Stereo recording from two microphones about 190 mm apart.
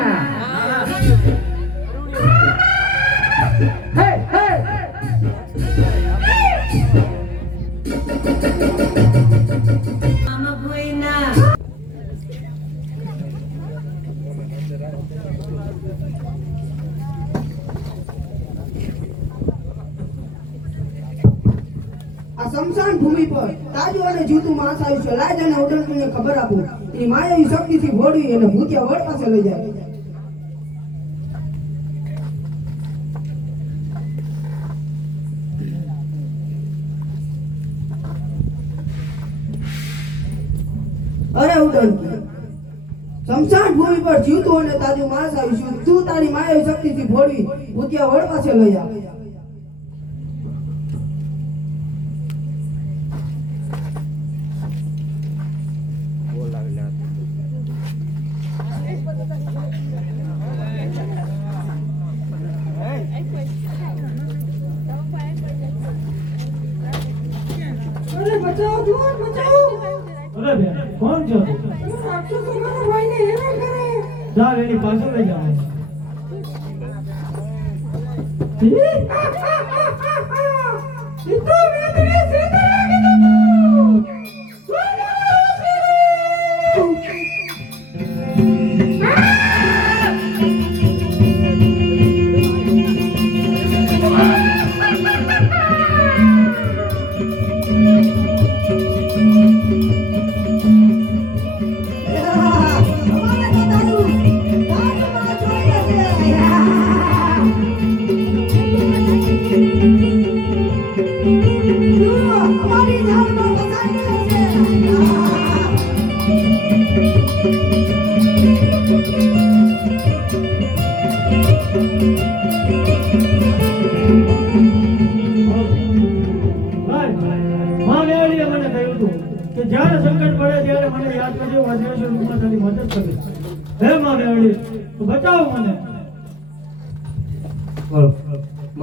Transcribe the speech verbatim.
Mama buena. આ સમશાન ભૂમિ પર તાજો અને જૂતું માસ આવ્યું છે. લાજ અને ઓડલને ખબર આપો. એ માયાવી શક્તિથી વળી અને ભૂતિયા વડ પાસે લઈ જાય. અરે ઉડન સમશાન ભૂમિ પર જીવતું અને તાજું માસ આવ્યું છે. તું તારી માયાવી શક્તિથી વળી ભૂતિયા વડ પાસે લઈ જા. અરે બચાઓ જુઓ બચાઓ. અરે બેન કોણ છો તું? રાક્ષસો મારા ભાઈને હેરાન કરે. ચાલ એની પાછળ લઈ જાવ. ઈતો મેદરે સીધા લાગી જ્યારે સંકટ પડે ત્યારે મને યાદ કરજો. વજ્રેશ્વર રૂપમાં તારી મદદ કરે. હે માં મેવડી બચાવો મને.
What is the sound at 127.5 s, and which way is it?
Music, 50° right (ahead or behind).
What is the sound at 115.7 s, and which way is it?
Music, 50° right (ahead or behind).